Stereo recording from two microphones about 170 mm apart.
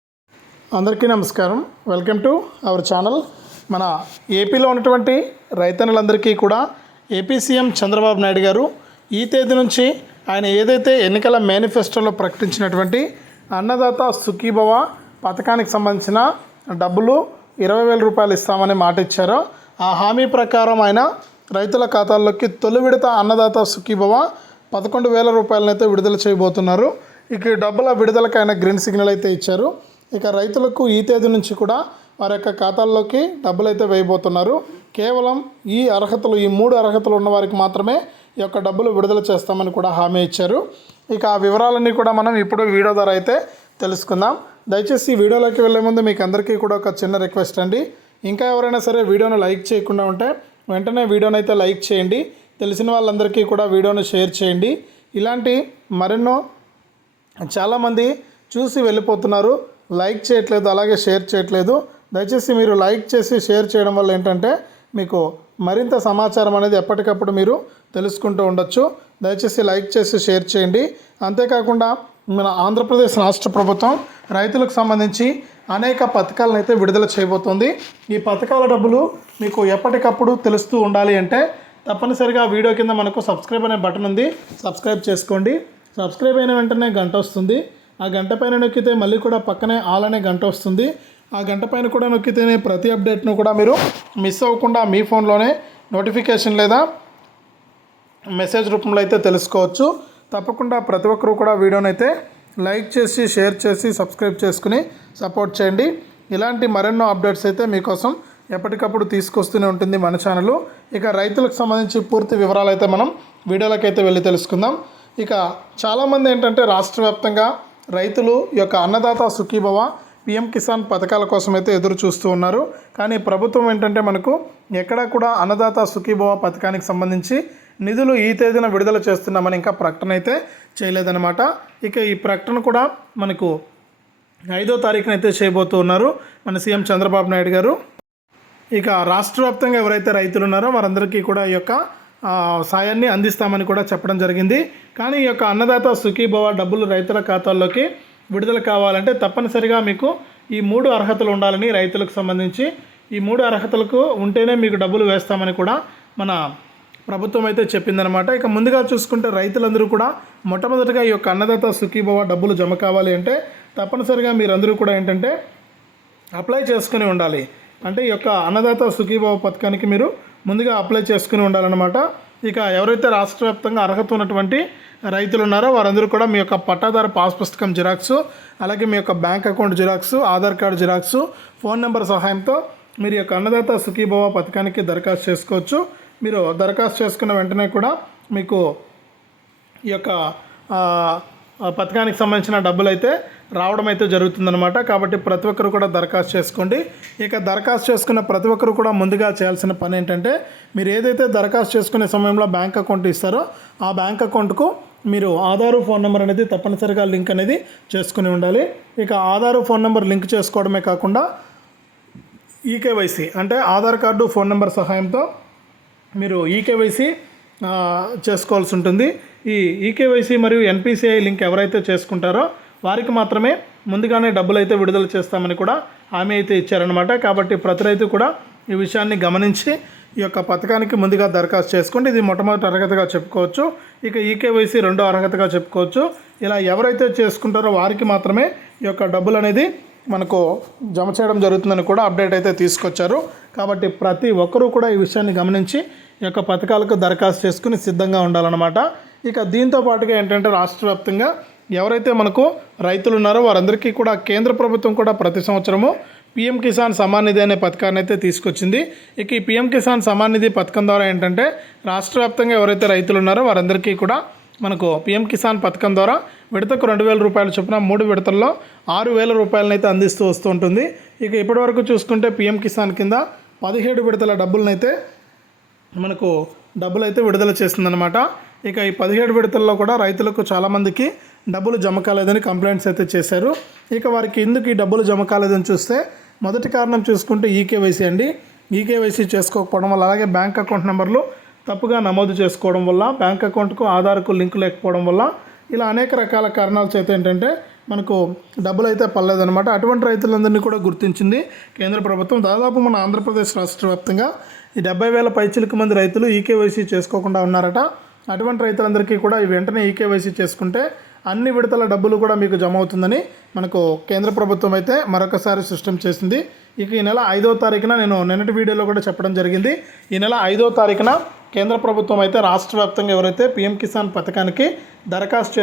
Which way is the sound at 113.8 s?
25° right (ahead or behind).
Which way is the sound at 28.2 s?
20° left (ahead or behind).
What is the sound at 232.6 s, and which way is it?
Speech, 15° right (ahead or behind).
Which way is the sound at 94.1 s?
25° right (ahead or behind).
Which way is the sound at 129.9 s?
10° right (ahead or behind).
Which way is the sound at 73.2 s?
Centre (ahead or behind).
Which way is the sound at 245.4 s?
10° right (ahead or behind).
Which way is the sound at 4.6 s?
10° right (ahead or behind).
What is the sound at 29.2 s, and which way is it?
Speech, 30° right (ahead or behind).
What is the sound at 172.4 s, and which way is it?
Speech, 10° right (ahead or behind).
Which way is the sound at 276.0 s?
55° right (ahead or behind).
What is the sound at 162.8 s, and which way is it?
Speech, 25° right (ahead or behind).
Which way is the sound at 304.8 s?
20° right (ahead or behind).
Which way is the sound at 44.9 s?
30° right (ahead or behind).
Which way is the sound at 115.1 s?
25° right (ahead or behind).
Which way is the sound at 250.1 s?
15° right (ahead or behind).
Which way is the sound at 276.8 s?
35° right (ahead or behind).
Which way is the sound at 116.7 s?
20° right (ahead or behind).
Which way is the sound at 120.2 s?
10° left (ahead or behind).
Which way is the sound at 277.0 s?
20° right (ahead or behind).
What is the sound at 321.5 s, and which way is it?
Speech, 30° right (ahead or behind).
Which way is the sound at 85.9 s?
30° right (ahead or behind).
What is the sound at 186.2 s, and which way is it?
Speech, 25° right (ahead or behind).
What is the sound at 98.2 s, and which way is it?
Speech, 25° right (ahead or behind).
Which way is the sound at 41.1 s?
15° right (ahead or behind).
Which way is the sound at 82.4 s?
10° left (ahead or behind).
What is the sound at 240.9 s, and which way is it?
A woman's voice, 25° right (ahead or behind).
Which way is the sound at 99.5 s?
Centre (ahead or behind).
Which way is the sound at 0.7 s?
30° right (ahead or behind).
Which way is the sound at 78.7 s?
5° right (ahead or behind).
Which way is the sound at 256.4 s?
5° right (ahead or behind).